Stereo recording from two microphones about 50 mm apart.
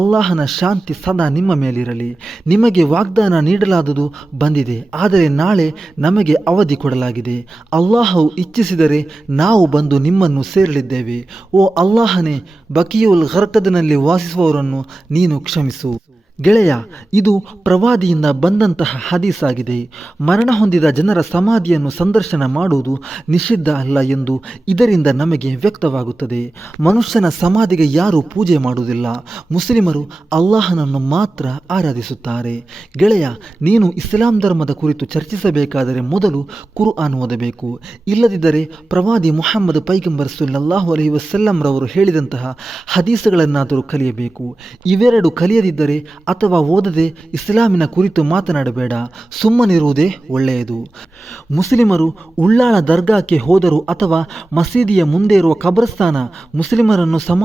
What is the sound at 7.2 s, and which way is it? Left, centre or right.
Speech, centre.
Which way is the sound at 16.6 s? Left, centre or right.
Left.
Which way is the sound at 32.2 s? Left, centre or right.
Left.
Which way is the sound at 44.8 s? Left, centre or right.
Centre.